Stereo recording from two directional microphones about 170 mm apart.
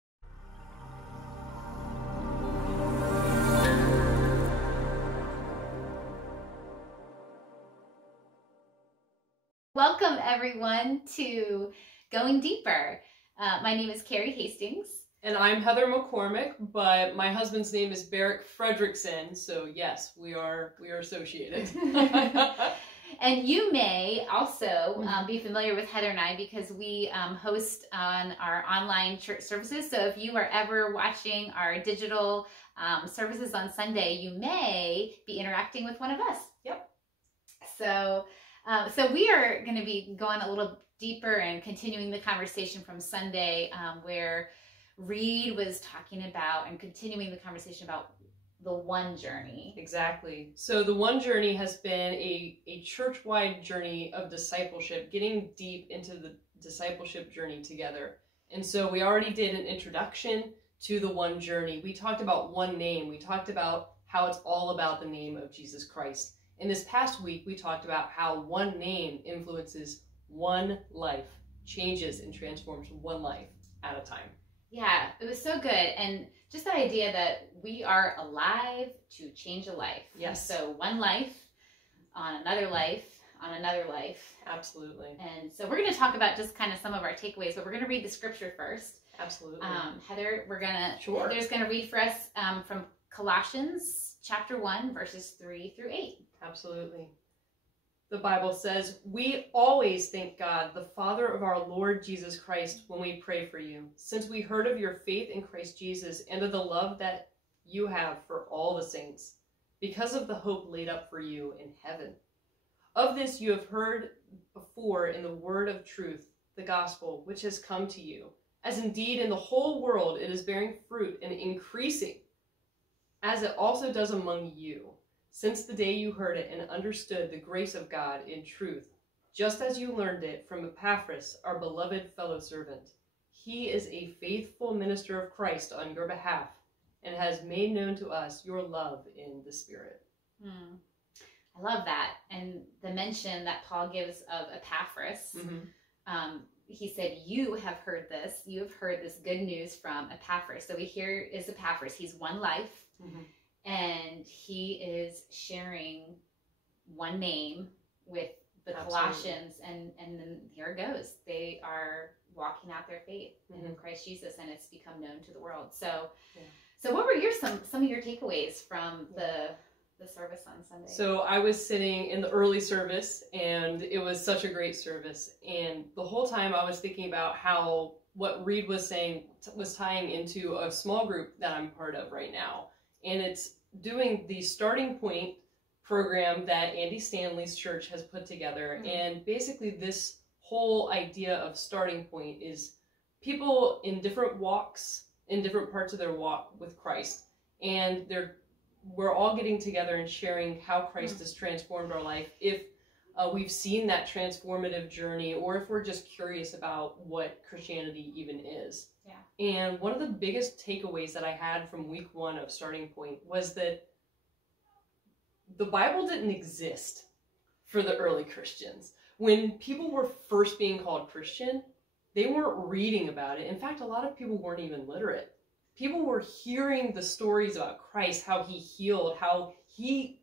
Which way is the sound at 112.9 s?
15° right (ahead or behind).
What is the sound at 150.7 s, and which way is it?
A woman's voice, 10° left (ahead or behind).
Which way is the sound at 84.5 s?
15° right (ahead or behind).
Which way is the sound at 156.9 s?
10° left (ahead or behind).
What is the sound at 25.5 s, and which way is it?
Speech, 10° left (ahead or behind).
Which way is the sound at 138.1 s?
10° right (ahead or behind).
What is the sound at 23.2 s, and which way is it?
Speech, 10° left (ahead or behind).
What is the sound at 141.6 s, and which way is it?
A woman's voice, 10° left (ahead or behind).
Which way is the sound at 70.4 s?
15° right (ahead or behind).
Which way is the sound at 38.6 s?
10° left (ahead or behind).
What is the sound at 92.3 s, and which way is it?
A woman's voice, 10° left (ahead or behind).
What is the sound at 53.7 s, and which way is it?
Speech, 15° right (ahead or behind).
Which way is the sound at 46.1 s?
10° left (ahead or behind).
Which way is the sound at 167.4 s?
5° left (ahead or behind).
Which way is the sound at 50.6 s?
15° right (ahead or behind).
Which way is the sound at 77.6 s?
10° left (ahead or behind).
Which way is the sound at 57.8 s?
15° right (ahead or behind).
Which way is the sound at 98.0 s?
15° right (ahead or behind).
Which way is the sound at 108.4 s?
15° right (ahead or behind).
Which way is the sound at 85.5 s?
10° left (ahead or behind).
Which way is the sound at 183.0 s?
10° right (ahead or behind).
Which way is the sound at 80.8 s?
10° left (ahead or behind).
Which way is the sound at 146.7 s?
10° left (ahead or behind).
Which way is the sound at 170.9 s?
15° right (ahead or behind).